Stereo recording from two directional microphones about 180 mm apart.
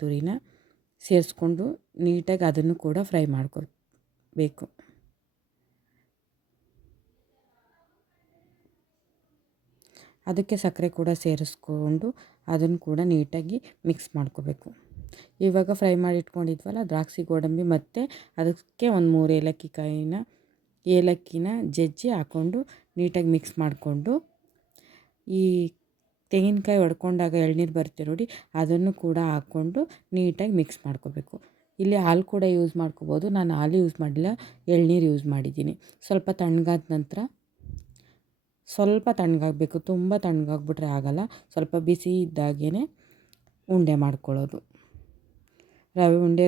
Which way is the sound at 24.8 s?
35° right (ahead or behind).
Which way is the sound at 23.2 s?
35° right (ahead or behind).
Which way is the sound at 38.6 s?
30° right (ahead or behind).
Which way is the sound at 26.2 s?
35° right (ahead or behind).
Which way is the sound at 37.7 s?
30° right (ahead or behind).